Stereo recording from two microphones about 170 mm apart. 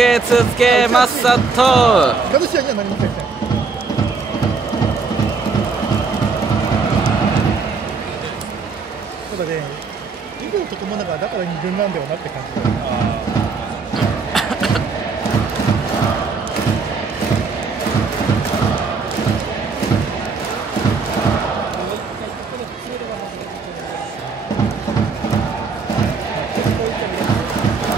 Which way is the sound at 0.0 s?
Centre (ahead or behind).